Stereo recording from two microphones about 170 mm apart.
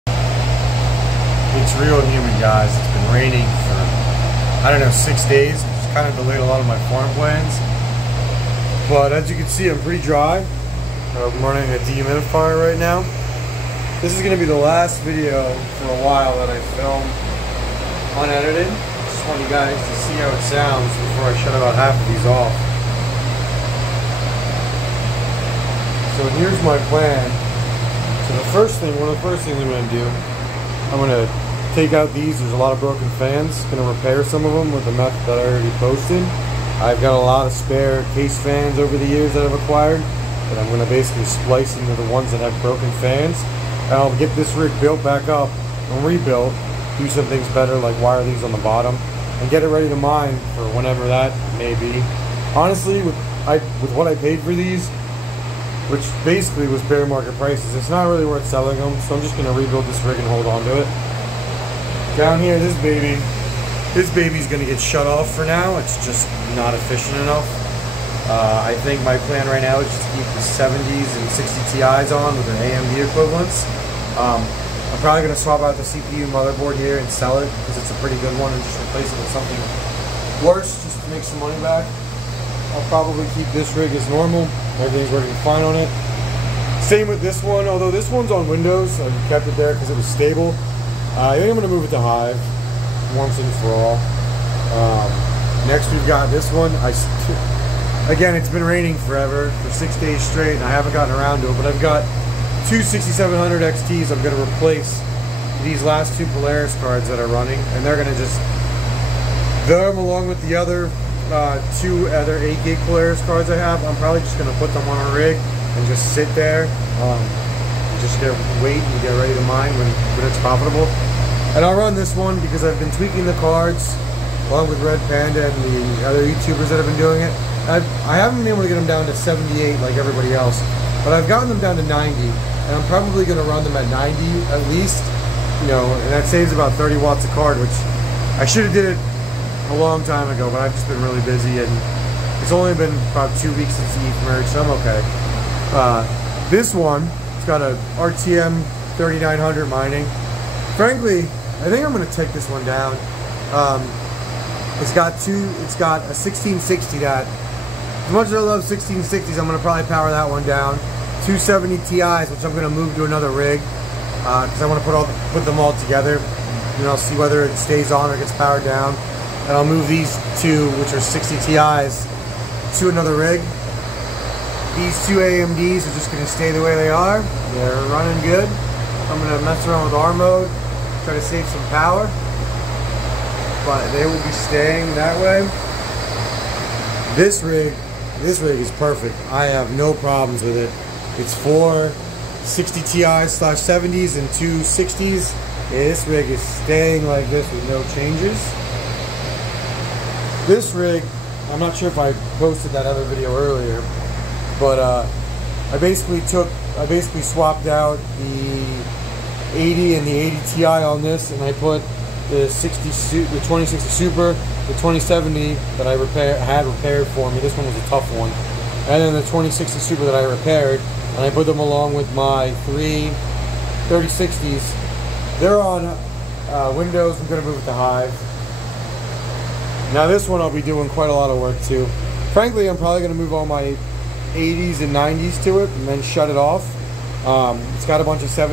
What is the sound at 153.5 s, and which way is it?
Speech, 20° right (ahead or behind).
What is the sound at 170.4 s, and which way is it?
Speech, 5° right (ahead or behind).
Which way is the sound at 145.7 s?
10° right (ahead or behind).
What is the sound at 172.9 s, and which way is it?
Speech, 10° right (ahead or behind).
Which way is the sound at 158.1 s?
10° right (ahead or behind).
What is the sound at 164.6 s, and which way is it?
Speech, 20° right (ahead or behind).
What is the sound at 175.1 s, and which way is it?
Speech, 5° right (ahead or behind).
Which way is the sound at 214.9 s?
5° left (ahead or behind).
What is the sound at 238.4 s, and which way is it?
Speech, 10° right (ahead or behind).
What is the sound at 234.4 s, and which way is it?
Speech, 20° right (ahead or behind).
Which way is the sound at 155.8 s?
20° right (ahead or behind).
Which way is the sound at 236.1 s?
20° right (ahead or behind).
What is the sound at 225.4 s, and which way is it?
Speech, 15° left (ahead or behind).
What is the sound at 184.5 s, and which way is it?
Speech, 10° left (ahead or behind).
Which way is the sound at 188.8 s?
30° right (ahead or behind).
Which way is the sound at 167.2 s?
15° right (ahead or behind).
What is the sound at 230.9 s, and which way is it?
Speech, 20° right (ahead or behind).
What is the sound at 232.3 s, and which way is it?
Speech, 25° right (ahead or behind).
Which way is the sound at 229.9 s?
5° left (ahead or behind).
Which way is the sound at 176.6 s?
Centre (ahead or behind).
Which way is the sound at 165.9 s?
25° right (ahead or behind).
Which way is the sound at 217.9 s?
5° left (ahead or behind).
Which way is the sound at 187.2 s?
10° right (ahead or behind).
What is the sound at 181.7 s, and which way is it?
Speech, 15° left (ahead or behind).